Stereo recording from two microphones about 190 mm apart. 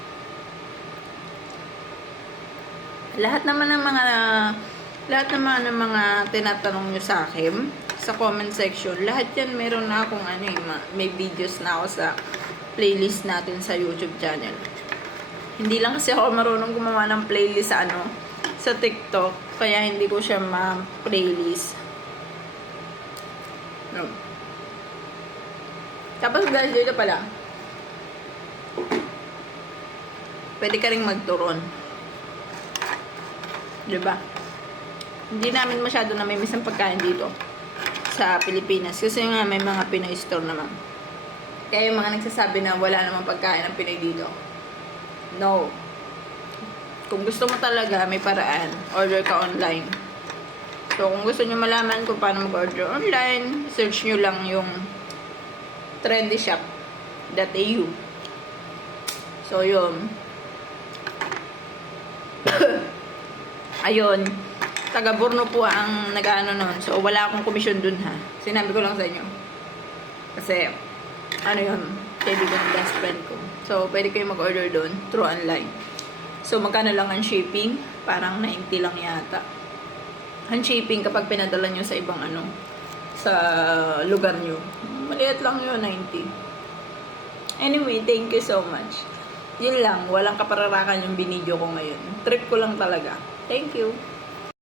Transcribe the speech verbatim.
Lahat naman ng mga lahat naman ng mga tinatanong nyo sa akin sa comment section, lahat yan meron na akong ano eh, may videos na ako sa playlist natin sa YouTube channel. Hindi lang kasi ako marunong gumawa ng playlist sa ano, sa TikTok, kaya hindi ko siya ma-playlist. No. Tapos dahil dito pala, pwede ka rin magturon. Diba? Hindi namin masyado namimiss ang pagkain dito sa Pilipinas. Kasi nga may mga Pinoy store naman. Kaya yung mga nagsasabi na wala namang pagkain ng Pinoy dito. No. Kung gusto mo talaga, may paraan. Order ka online. So, kung gusto nyo malaman kung paano mag-order online, search nyo lang yung trendyshop dot a u. So, yun. Ayun, taga Borno po ang nag-ano nun. So, wala akong komisyon dun ha. Sinabi ko lang sa inyo. Kasi, ano yun, pwede ko ng best friend ko. So, pwede kayo mag-order dun through online. So, magkano lang ang shipping? Parang ninety lang yata. Ang shipping kapag pinadala nyo sa ibang ano, sa lugar nyo. Maliit lang yun, ninety. Anyway, thank you so much. Yun lang, walang kapararakan yung binidyo ko ngayon. Trip ko lang talaga. Thank you.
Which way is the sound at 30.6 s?
5° left (ahead or behind).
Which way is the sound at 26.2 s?
10° left (ahead or behind).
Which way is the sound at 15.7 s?
5° left (ahead or behind).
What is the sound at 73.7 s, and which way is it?
Speech, 10° left (ahead or behind).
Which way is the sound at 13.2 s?
Centre (ahead or behind).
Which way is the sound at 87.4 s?
15° left (ahead or behind).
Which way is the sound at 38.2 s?
5° left (ahead or behind).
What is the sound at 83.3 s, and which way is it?
Speech, 20° left (ahead or behind).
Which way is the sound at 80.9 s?
15° left (ahead or behind).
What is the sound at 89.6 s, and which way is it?
Speech, 15° left (ahead or behind).